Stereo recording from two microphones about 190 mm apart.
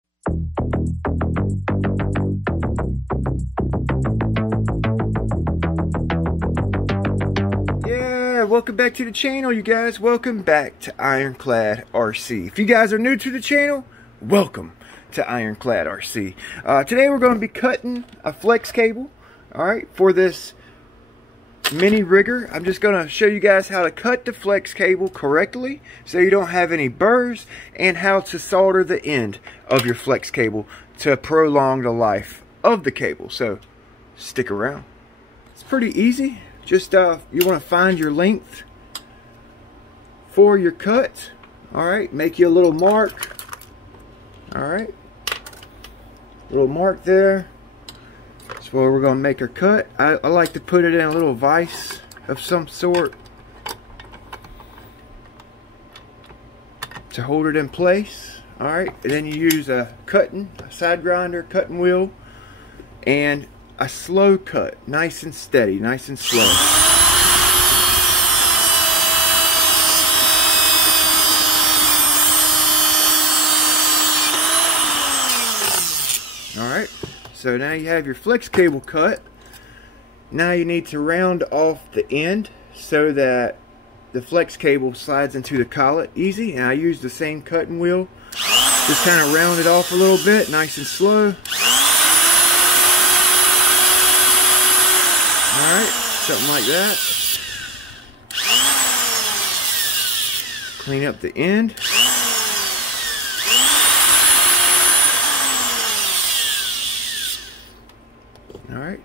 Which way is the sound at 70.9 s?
Centre (ahead or behind).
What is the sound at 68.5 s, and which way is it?
Wood, centre (ahead or behind).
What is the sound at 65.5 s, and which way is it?
Speech, 65° left (ahead or behind).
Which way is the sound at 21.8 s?
10° left (ahead or behind).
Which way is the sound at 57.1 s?
70° left (ahead or behind).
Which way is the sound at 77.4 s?
65° left (ahead or behind).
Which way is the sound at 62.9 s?
65° left (ahead or behind).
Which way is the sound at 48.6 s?
60° left (ahead or behind).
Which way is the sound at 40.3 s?
55° left (ahead or behind).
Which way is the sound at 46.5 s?
45° left (ahead or behind).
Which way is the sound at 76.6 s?
70° left (ahead or behind).